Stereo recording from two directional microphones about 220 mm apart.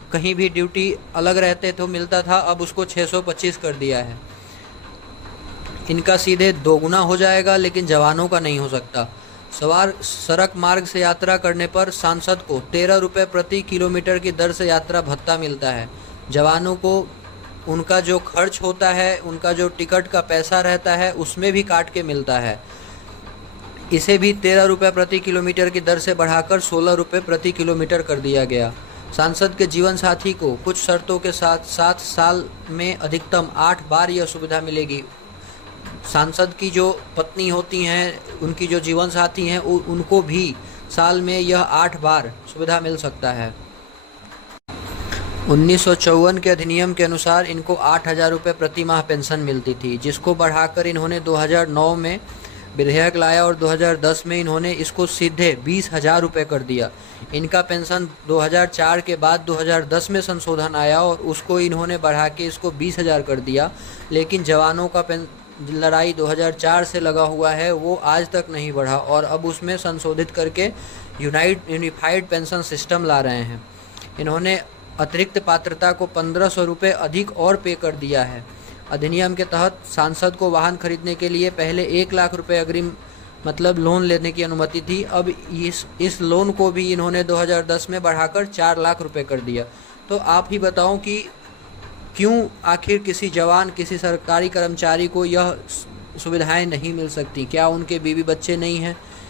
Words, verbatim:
कहीं भी ड्यूटी अलग रहते तो मिलता था, अब उसको छः सौ पच्चीस कर दिया है। इनका सीधे दोगुना हो जाएगा, लेकिन जवानों का नहीं हो सकता। सवार सड़क मार्ग से यात्रा करने पर सांसद को तेरह रुपये प्रति किलोमीटर की दर से यात्रा भत्ता मिलता है। जवानों को उनका जो खर्च होता है, उनका जो टिकट का पैसा रहता है, उसमें भी काट के मिलता है। इसे भी तेरह रुपये प्रति किलोमीटर की दर से बढ़ाकर सोलह रुपये प्रति किलोमीटर कर दिया गया। सांसद के जीवन साथी को कुछ शर्तों के साथ सात साल में अधिकतम आठ बार यह सुविधा मिलेगी। सांसद की जो पत्नी होती हैं, उनकी जो जीवन साथी हैं, उनको भी साल में यह आठ बार सुविधा मिल सकता है। उन्नीस सौ चौवन के अधिनियम के अनुसार इनको आठ हज़ार रुपये प्रति माह पेंशन मिलती थी, जिसको बढ़ाकर इन्होंने दो हज़ार नौ में विधेयक लाया और दो हज़ार दस में इन्होंने इसको सीधे बीस हज़ार रुपये कर दिया। इनका पेंशन दो हज़ार चार के बाद दो हज़ार दस में संशोधन आया और उसको इन्होंने बढ़ा के इसको बीस हज़ार कर दिया। लेकिन जवानों का पें लड़ाई दो हज़ार चार से लगा हुआ है, वो आज तक नहीं बढ़ा और अब उसमें संशोधित करके यूनाइट यूनिफाइड पेंशन सिस्टम ला रहे हैं। इन्होंने अतिरिक्त पात्रता को पंद्रह सौ रुपये अधिक और पे कर दिया है। अधिनियम के तहत सांसद को वाहन खरीदने के लिए पहले एक लाख रुपए अग्रिम मतलब लोन लेने की अनुमति थी। अब इस इस लोन को भी इन्होंने दो हज़ार दस में बढ़ाकर चार लाख रुपए कर दिया। तो आप ही बताओ कि क्यों आखिर किसी जवान, किसी सरकारी कर्मचारी को यह सुविधाएं नहीं मिल सकती? क्या उनके बीवी बच्चे नहीं हैं?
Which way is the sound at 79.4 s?
55° left (ahead or behind).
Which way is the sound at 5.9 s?
50° left (ahead or behind).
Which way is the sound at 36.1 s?
50° left (ahead or behind).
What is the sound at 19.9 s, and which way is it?
Speech, 50° left (ahead or behind).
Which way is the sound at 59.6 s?
55° left (ahead or behind).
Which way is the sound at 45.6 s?
55° left (ahead or behind).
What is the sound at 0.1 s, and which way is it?
Speech, 55° left (ahead or behind).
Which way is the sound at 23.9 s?
50° left (ahead or behind).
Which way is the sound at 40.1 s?
50° left (ahead or behind).